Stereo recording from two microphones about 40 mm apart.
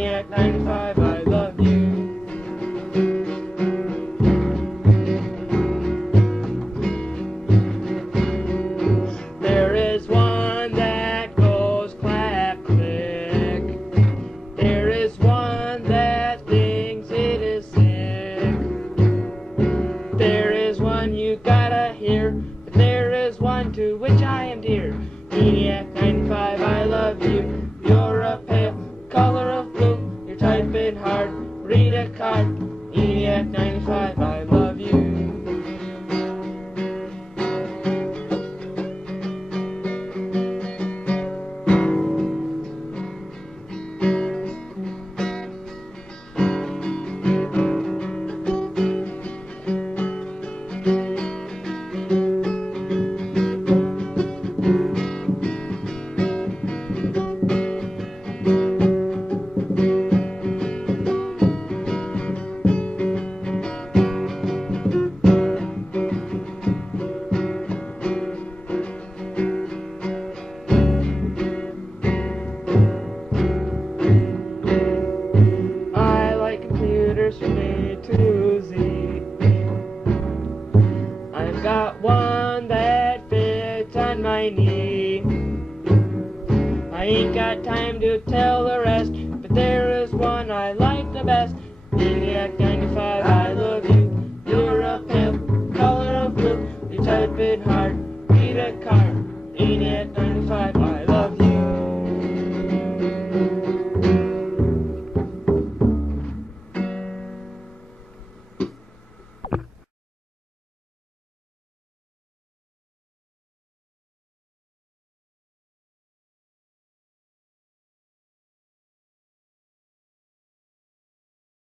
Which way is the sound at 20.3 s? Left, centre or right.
Centre.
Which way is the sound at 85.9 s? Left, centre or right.
Centre.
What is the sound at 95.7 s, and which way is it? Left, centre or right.
Music, left.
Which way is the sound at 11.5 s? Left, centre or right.
Left.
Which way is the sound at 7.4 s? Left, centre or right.
Centre.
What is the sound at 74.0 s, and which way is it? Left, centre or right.
Music, left.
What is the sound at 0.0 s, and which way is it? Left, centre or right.
Music, left.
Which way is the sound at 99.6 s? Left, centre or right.
Left.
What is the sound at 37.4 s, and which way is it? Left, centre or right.
Music, left.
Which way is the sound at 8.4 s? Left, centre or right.
Left.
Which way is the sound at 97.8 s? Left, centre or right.
Centre.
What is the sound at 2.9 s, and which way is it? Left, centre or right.
Music, left.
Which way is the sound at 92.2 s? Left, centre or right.
Left.